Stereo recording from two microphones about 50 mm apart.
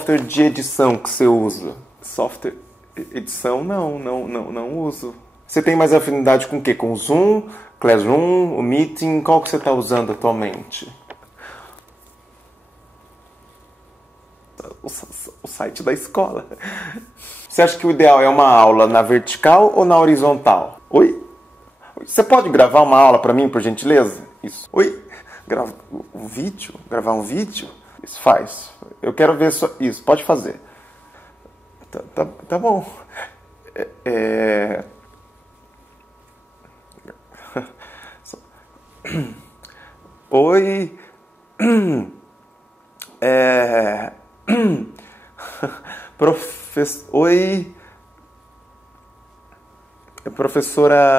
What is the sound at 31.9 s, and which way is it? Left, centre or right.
Speech, left.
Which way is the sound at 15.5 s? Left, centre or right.
Left.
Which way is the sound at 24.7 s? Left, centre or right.
Left.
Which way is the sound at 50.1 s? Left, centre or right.
Left.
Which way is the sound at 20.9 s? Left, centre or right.
Left.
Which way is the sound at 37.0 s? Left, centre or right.
Left.